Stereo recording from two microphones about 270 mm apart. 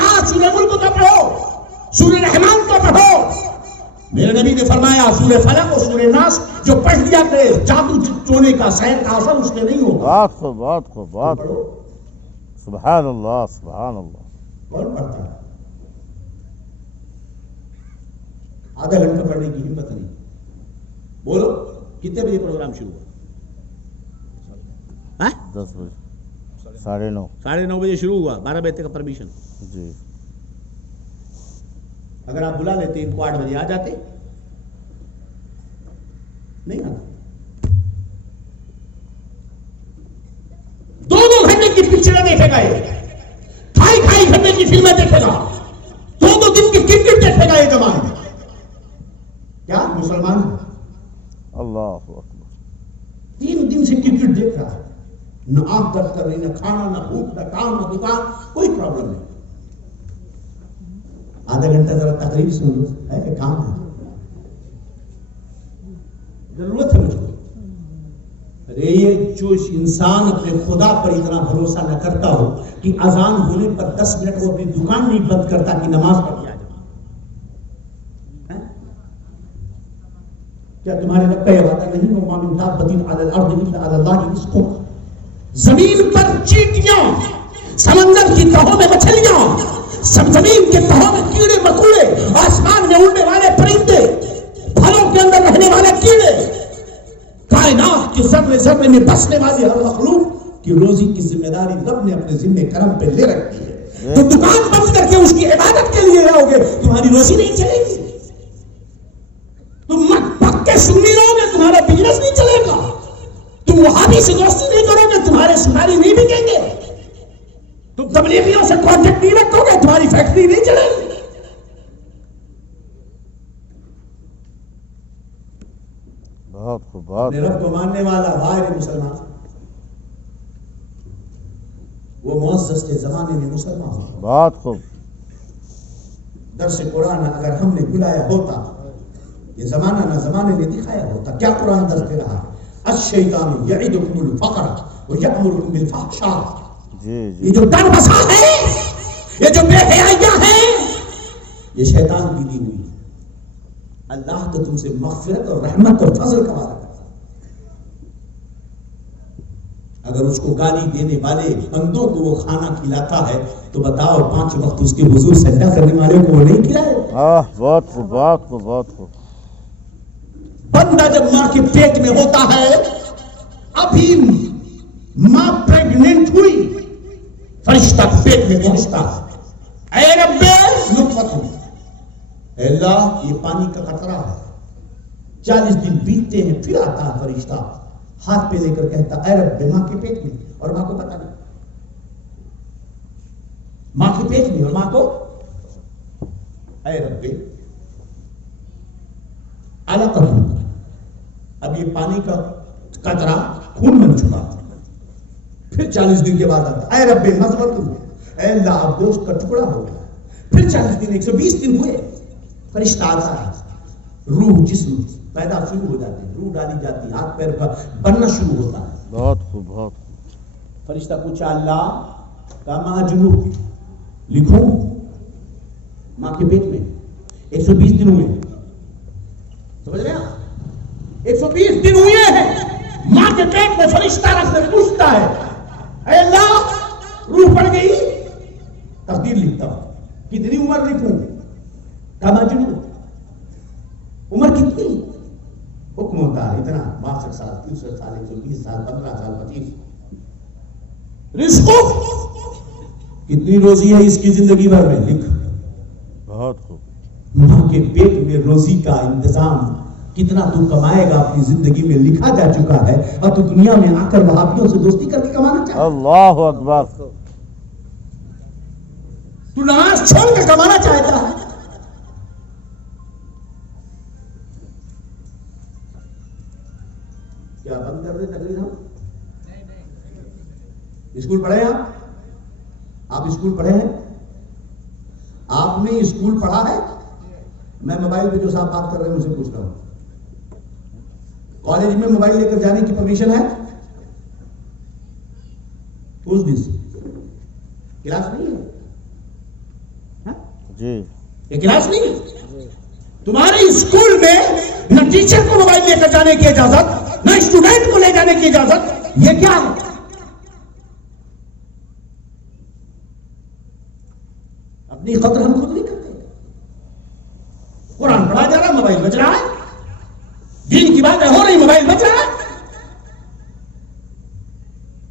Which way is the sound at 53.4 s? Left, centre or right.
Right.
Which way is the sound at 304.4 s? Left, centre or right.
Right.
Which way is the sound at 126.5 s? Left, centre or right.
Centre.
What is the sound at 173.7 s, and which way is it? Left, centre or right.
Music, centre.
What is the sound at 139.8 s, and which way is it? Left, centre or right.
A man's voice, right.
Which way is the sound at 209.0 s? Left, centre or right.
Right.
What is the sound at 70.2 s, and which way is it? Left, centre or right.
A man's voice, right.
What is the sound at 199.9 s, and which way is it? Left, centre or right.
Speech, right.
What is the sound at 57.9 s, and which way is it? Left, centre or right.
A man's voice, centre.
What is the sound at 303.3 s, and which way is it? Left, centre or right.
A man's voice, right.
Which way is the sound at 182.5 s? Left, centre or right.
Right.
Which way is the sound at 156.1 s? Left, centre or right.
Centre.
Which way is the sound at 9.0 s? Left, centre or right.
Right.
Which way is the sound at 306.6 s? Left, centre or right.
Right.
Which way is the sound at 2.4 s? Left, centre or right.
Right.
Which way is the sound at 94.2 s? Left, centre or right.
Centre.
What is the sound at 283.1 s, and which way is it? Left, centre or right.
A man's voice, centre.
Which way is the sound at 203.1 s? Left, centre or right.
Right.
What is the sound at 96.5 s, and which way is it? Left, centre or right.
Laughter, centre.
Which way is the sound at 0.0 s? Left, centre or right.
Right.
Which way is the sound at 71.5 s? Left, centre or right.
Centre.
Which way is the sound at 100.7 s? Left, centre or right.
Right.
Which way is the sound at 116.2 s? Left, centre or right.
Right.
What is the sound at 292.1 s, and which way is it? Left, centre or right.
Speech, right.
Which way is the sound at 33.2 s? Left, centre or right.
Centre.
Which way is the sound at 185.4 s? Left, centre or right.
Right.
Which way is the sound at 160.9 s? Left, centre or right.
Centre.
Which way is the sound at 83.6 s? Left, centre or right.
Right.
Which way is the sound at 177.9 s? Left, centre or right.
Right.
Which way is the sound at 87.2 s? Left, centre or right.
Centre.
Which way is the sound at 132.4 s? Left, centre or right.
Right.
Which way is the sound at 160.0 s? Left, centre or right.
Right.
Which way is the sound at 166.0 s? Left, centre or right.
Right.